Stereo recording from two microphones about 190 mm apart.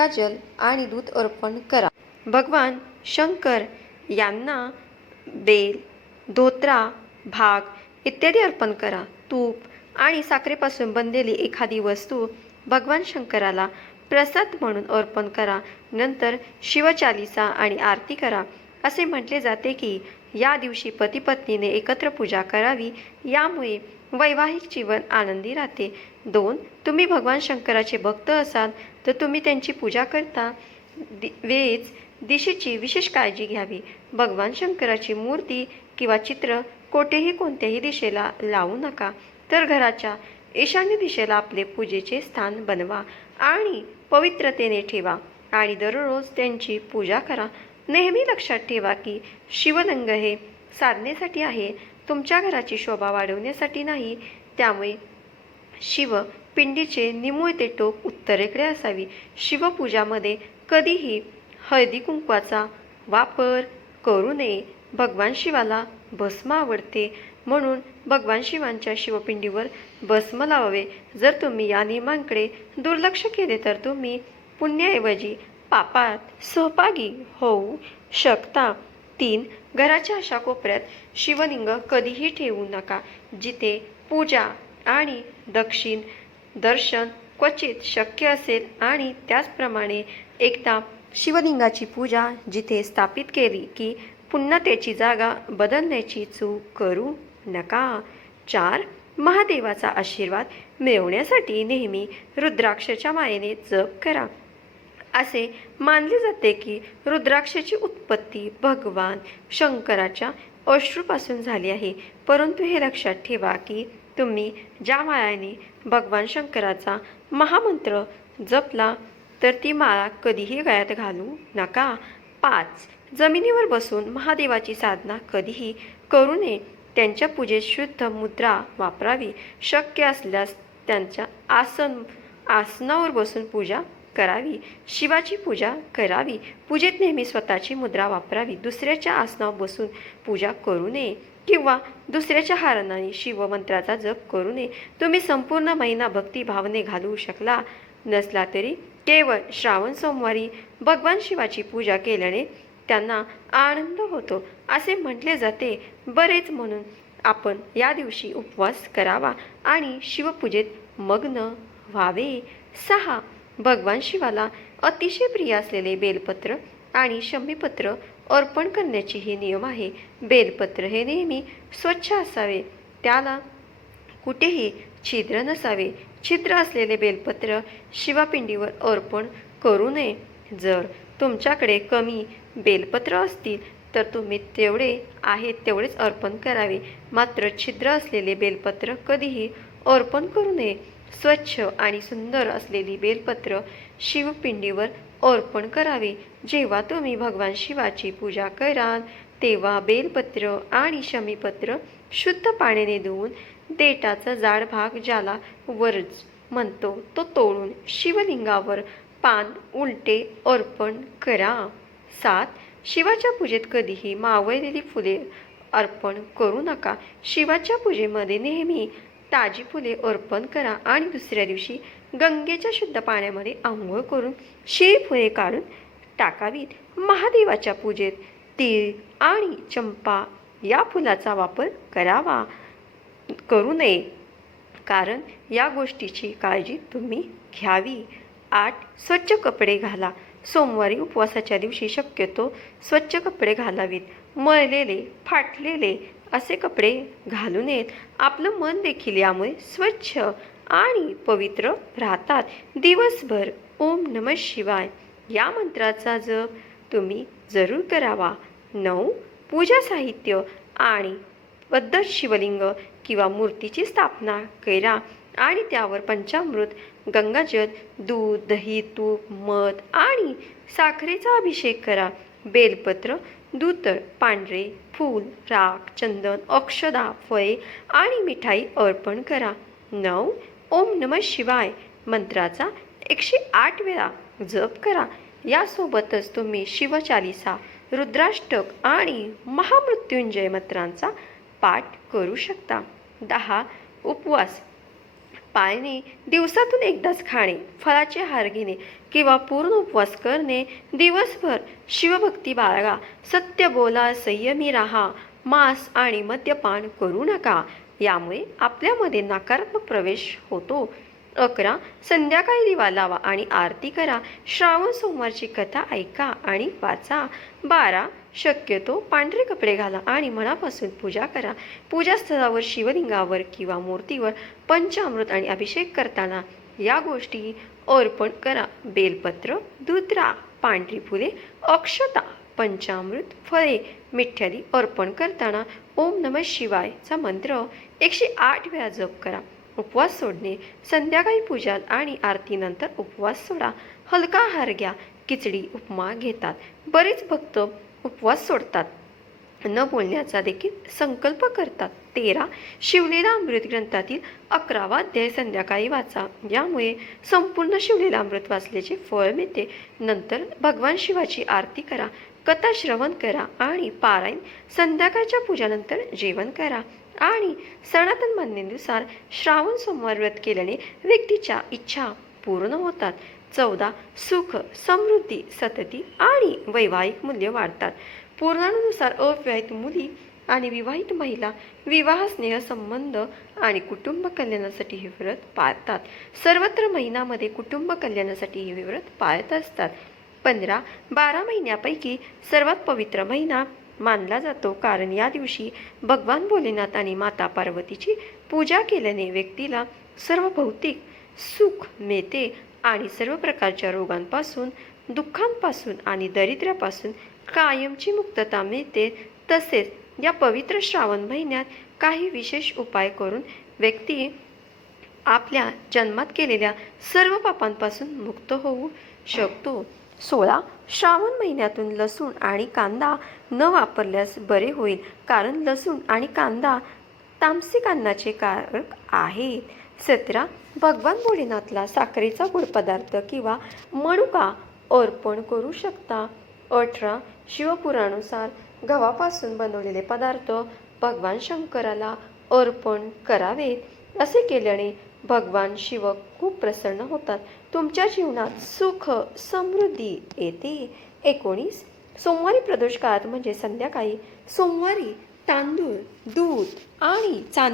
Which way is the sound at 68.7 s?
5° left (ahead or behind).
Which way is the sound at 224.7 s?
Centre (ahead or behind).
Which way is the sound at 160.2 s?
Centre (ahead or behind).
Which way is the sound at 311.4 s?
Centre (ahead or behind).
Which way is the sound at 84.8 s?
10° left (ahead or behind).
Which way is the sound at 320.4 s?
Centre (ahead or behind).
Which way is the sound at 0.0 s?
20° left (ahead or behind).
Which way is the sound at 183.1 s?
5° left (ahead or behind).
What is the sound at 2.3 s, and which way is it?
A woman's voice, centre (ahead or behind).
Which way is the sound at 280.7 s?
Centre (ahead or behind).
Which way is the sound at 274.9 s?
Centre (ahead or behind).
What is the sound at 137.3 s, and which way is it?
A woman's voice, centre (ahead or behind).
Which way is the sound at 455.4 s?
35° left (ahead or behind).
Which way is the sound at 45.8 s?
5° left (ahead or behind).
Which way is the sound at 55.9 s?
5° left (ahead or behind).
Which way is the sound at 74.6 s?
5° left (ahead or behind).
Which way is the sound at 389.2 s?
Centre (ahead or behind).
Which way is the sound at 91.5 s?
15° left (ahead or behind).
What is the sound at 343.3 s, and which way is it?
A woman's voice, centre (ahead or behind).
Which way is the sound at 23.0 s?
Centre (ahead or behind).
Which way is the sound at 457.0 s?
25° left (ahead or behind).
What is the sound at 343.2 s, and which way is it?
Speech, 25° left (ahead or behind).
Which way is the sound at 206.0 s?
5° left (ahead or behind).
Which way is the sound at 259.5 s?
Centre (ahead or behind).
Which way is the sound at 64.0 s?
5° left (ahead or behind).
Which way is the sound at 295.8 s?
Centre (ahead or behind).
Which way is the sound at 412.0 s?
Centre (ahead or behind).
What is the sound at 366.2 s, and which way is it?
A woman's voice, centre (ahead or behind).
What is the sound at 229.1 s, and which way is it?
A woman's voice, centre (ahead or behind).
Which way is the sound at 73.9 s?
35° left (ahead or behind).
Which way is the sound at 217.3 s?
5° left (ahead or behind).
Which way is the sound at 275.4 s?
5° left (ahead or behind).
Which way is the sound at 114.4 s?
Centre (ahead or behind).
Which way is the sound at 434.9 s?
5° left (ahead or behind).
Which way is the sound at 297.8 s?
5° left (ahead or behind).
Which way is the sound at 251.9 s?
5° left (ahead or behind).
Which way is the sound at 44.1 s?
5° left (ahead or behind).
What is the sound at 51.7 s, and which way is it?
A woman's voice, 5° left (ahead or behind).